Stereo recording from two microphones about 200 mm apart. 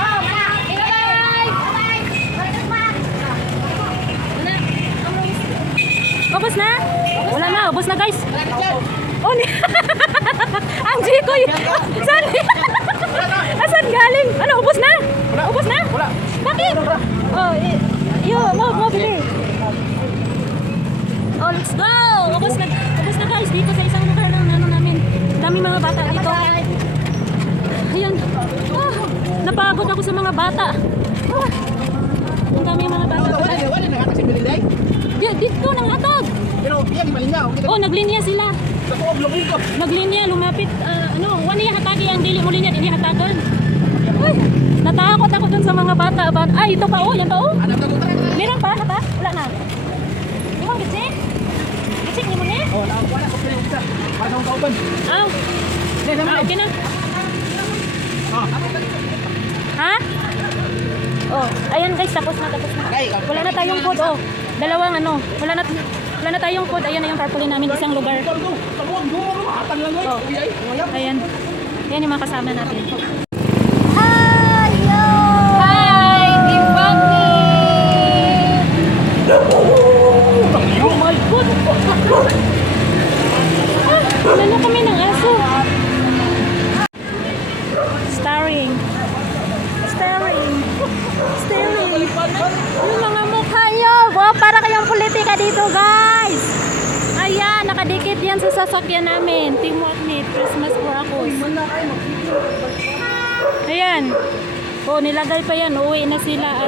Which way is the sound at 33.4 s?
30° left (ahead or behind).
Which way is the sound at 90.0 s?
15° right (ahead or behind).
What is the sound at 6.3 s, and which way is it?
Speech, 10° right (ahead or behind).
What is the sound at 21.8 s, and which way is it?
Music, 20° left (ahead or behind).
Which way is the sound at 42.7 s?
30° left (ahead or behind).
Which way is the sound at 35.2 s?
20° left (ahead or behind).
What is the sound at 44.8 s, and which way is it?
Speech, 30° left (ahead or behind).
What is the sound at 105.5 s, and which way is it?
Speech, 25° right (ahead or behind).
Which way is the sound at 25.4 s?
15° left (ahead or behind).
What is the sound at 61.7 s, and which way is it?
Speech, 10° right (ahead or behind).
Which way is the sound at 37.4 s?
30° left (ahead or behind).